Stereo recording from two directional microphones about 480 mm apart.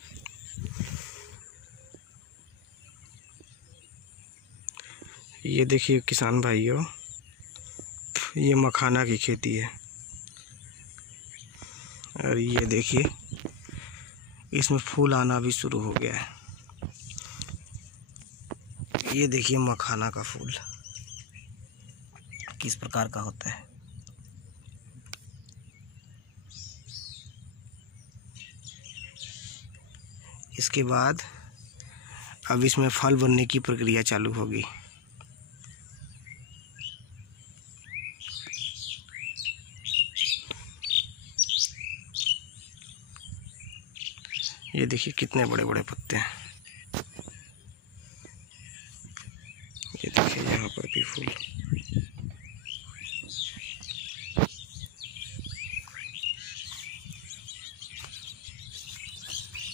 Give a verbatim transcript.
ये देखिए किसान भाइयों, ये मखाना की खेती है और ये देखिए इसमें फूल आना भी शुरू हो गया है। ये देखिए मखाना का फूल किस प्रकार का होता है। इसके बाद अब इसमें फल बनने की प्रक्रिया चालू होगी। ये देखिए कितने बड़े बड़े पत्ते हैं। ये देखिए यहाँ पर भी फूल।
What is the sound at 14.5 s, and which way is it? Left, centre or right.
Speech, right.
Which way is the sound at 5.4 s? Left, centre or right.
Right.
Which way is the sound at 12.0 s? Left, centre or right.
Right.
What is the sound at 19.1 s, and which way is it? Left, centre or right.
Speech, right.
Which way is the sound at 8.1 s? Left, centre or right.
Right.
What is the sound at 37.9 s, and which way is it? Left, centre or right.
Bird, right.